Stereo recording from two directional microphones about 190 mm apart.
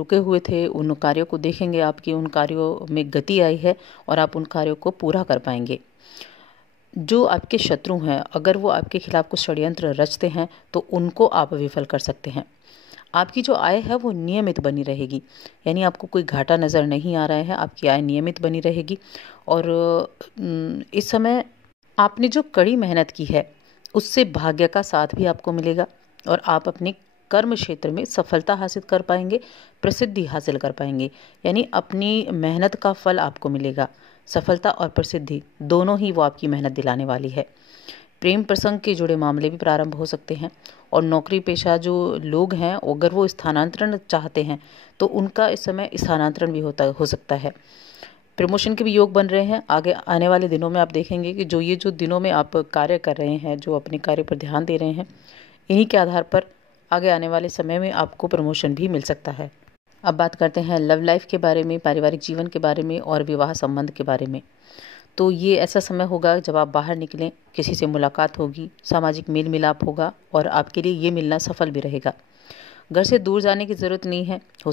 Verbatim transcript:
रुके हुए थे उन कार्यों को देखेंगे, आपकी उन कार्यों में गति आई है और आप उन कार्यों को पूरा कर पाएंगे। जो आपके शत्रु हैं, अगर वो आपके खिलाफ कुछ षड्यंत्र रचते हैं तो उनको आप विफल कर सकते हैं। आपकी जो आय है वो नियमित बनी रहेगी, यानी आपको कोई घाटा नज़र नहीं आ रहा है, आपकी आय नियमित बनी रहेगी। और इस समय आपने जो कड़ी मेहनत की है उससे भाग्य का साथ भी आपको मिलेगा और आप अपने कर्म क्षेत्र में सफलता हासिल कर पाएंगे, प्रसिद्धि हासिल कर पाएंगे, यानी अपनी मेहनत का फल आपको मिलेगा। सफलता और प्रसिद्धि दोनों ही वो आपकी मेहनत दिलाने वाली है। प्रेम प्रसंग के जुड़े मामले भी प्रारंभ हो सकते हैं और नौकरी पेशा जो लोग हैं अगर वो स्थानांतरण चाहते हैं तो उनका इस समय स्थानांतरण भी होता हो सकता है। प्रमोशन के भी योग बन रहे हैं। आगे आने वाले दिनों में आप देखेंगे कि जो ये जो दिनों में आप कार्य कर रहे हैं, जो अपने कार्य पर ध्यान दे रहे हैं, इन्हीं के आधार पर आगे आने वाले समय में आपको प्रमोशन भी मिल सकता है। अब बात करते हैं लव लाइफ के बारे में, पारिवारिक जीवन के बारे में और विवाह संबंध के बारे में। तो ये ऐसा समय होगा जब आप बाहर निकलें, किसी से मुलाकात होगी, सामाजिक मेल मिलाप होगा और आपके लिए ये मिलना सफल भी रहेगा। घर से दूर जाने की ज़रूरत नहीं है। हो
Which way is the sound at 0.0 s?
30° left (ahead or behind).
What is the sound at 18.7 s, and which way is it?
A woman's voice, 35° left (ahead or behind).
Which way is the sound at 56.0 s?
30° left (ahead or behind).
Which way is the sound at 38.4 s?
30° left (ahead or behind).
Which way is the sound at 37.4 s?
30° left (ahead or behind).